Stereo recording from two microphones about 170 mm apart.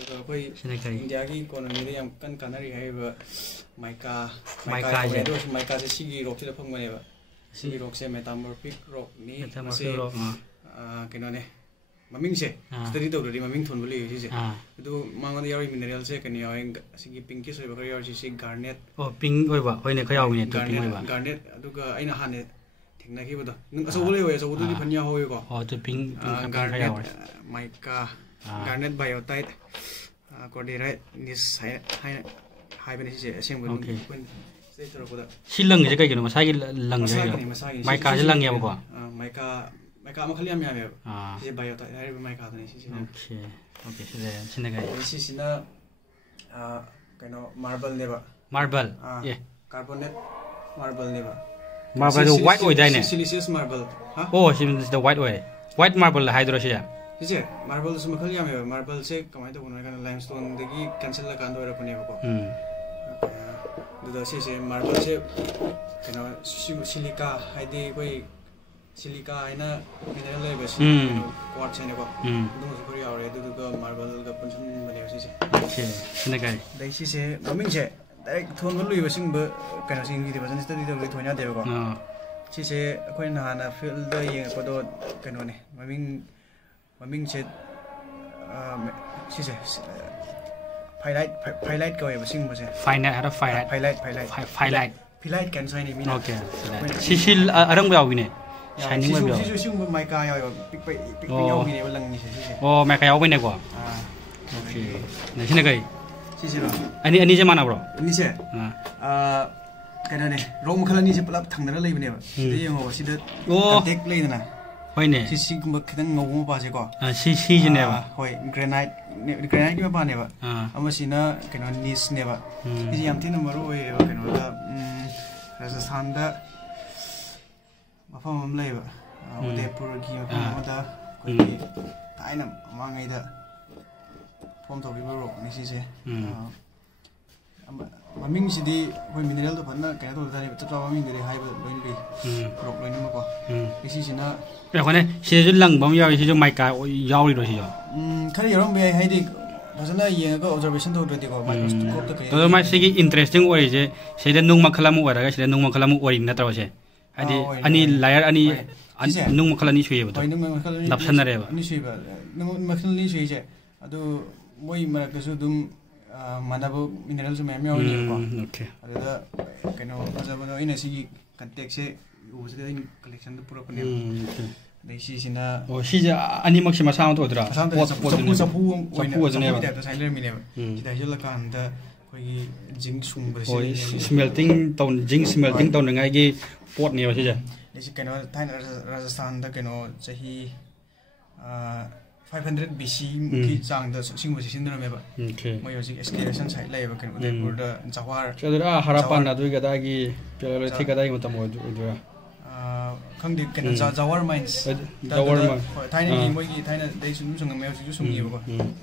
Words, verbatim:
अखोई इंडिया की इकोनॉमी याम कन कानरी है माइका माइका है दो माइका से सिगी रॉक से फंगने बा सिगी रॉक से मेटामॉर्फिक रॉक नी से किन्होंने ममिंग से स्टडी तो उधरी ममिंग थोन बोली इसी से तो मांगने यार मिनरल से कन्या और सिगी पिंकी से बकरी यार जिसे गार्नेट ओ पिंक होई बा होई ने खयाव ने तो पिंक होई बा गार्नेट अदुगा आइना हाने थिंगना की बदो नंग असो बोले होय असो उधरी फन्या होय को ओ तो pink garnet mica garnet biotite कोर्डेराइट निस हाय हाय हाय बने से असेंबल से तरफदा सिलंग जे कइनो मसागी लंग जे माइका जे लंग याबो को माइका माइका म खाली आम याबे जे बायोटाइट हाय माइका दने से ओके ओके से सिने गाय से सिना आ कइनो मार्बल नेबा मार्बल ए कार्बोनेट मार्बल नेबा मार्बल व्हाइट ओइ दाइने सिलिशियस मार्बल हा ओ सिम द व्हाइट ओइ व्हाइट मार्बल हाइड्रो से इसे मार्बल से मखल याम मार्बल से कमाय तो बनो कान लाइमस्टोन देगी कैंसिल ला कान दोरा पने को हम दुदा से से मार्बल से कनो सिलिका हाइदे कोई सिलिका हैना मिनरल ले बस क्वार्ट्ज हैन को दो से कोरी आरे दुदुगा मार्बल का पंसन बने से ओके सिने गाय दैसी से ममिंग से डायरेक्ट थोन बलु बसिंग ब कनो सिंग दि बजन स्टडी तो थोना देबो को सी से कोई नाना फील्ड ये पदो कनो ने ममिंग ममिंग से सिसे फाइलाइट फाइलाइट को है सिंग बसे finite her phyllite phyllite phyllite phyllite phyllite can sign mean okay Cecil Arang याविने shining में सिसु सिंग माइका याव पिक पिक याविने लंग से ओ माइका याविने को ओके नसिने गई सिसे अनि अनि जे माना ब्रो अनि से अ कने रो मखलनी से पलब थंगना लेबने बे यंगो सिदा टेक लेना होइने सिसि गुम खदंग ngौ पासे को सिसि जेनेबा होय ग्रेनाइट ग्रेनाइट की पानेबा अमसिना कनो निस नेबा इसी याम थिन मरो होय कनो दा राजस्थान दा मफम हम लेबा उदयपुर की मफम दा कोई ताइना मांगै दा फॉर्म तो बिबरो निसि से ममिंग सिदी कोई मिनरल तो फन्ना कया तो दाने चचा ममिंग दे हाइब लोइन बे रोक लोइन मको इसी सिना एखने से लंग बम याव इसी जो माइका यावरि रो सियो उम खरि यरम बे हाइदि फसना येगा ऑब्जर्वेशन तो दे को माइक्रोस्कोप तो तो माइ सिगी इंटरेस्टिंग ओइ जे सेदे नुंग मखलामु ओरगा सेदे नुंग मखलामु ओइ नत्रो से हादि अनि लायर अनि नुंग मखलानि सुयेबो तो नपसन रेबा अनि सुयेबा नुंग मखलानि सुयेजे अदु मोइ मरकसु दुम मानबो मिनरल से मैम यावनि को ओके अदा कनो फजबनो इन सिगी कंटेक्ट से उसे इन कलेक्शन तो पूरा पने देसी सिना ओ सिज अनि मक्से मसाम तो दरा पोत सपु सपु जने बा साइलर मिने सिदा जला कान द कोई जिंग सुम बसे स्मेल्टिंग टाउन जिंग स्मेल्टिंग टाउन नगाई की पोट ने बसे देसी कनो थाइन राजस्थान द कनो सही five hundred B C की चांग द सिंग बसे सिंदर मेबा मय होजि एक्सकेवेशन साइट लाइबा कनो उदयपुर द जवार चदरा हरापान ना दुई गदा की पेलोलिथिक गदा की मतम ओदरा खंगदि कनो जवार माइंस जवार माइंस थाइन की मोय की थाइन दै सुनु संग मेव सुनु संगिबो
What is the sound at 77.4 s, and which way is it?
Speech, 5° right (ahead or behind).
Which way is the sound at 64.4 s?
40° left (ahead or behind).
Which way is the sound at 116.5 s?
20° left (ahead or behind).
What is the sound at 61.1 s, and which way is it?
Speech, 65° left (ahead or behind).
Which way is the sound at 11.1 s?
55° left (ahead or behind).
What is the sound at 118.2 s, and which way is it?
Speech, 15° left (ahead or behind).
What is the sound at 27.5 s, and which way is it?
Speech, 75° left (ahead or behind).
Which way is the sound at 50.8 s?
25° left (ahead or behind).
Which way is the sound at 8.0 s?
40° left (ahead or behind).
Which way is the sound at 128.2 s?
15° left (ahead or behind).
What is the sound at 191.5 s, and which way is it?
Speech, 30° left (ahead or behind).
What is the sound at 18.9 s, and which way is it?
A man's voice, 10° left (ahead or behind).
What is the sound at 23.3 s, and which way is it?
Speech, 60° left (ahead or behind).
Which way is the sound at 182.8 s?
30° left (ahead or behind).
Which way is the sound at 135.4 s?
25° left (ahead or behind).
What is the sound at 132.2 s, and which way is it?
Speech, 20° left (ahead or behind).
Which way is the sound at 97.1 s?
5° left (ahead or behind).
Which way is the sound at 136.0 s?
Centre (ahead or behind).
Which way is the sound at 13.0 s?
55° left (ahead or behind).